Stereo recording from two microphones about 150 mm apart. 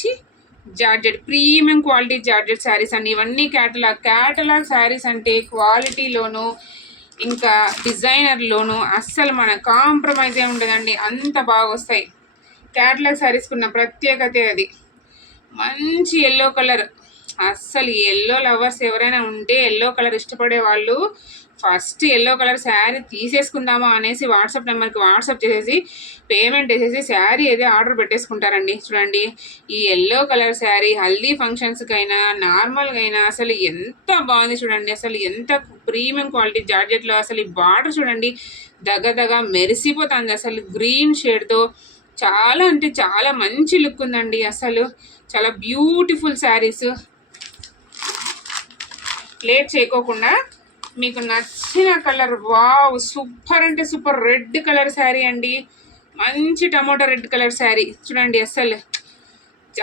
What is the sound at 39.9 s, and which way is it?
A woman's voice, 40° left (ahead or behind).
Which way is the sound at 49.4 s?
40° left (ahead or behind).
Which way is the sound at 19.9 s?
50° left (ahead or behind).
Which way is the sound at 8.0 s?
45° left (ahead or behind).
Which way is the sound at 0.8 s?
50° left (ahead or behind).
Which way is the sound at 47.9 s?
10° right (ahead or behind).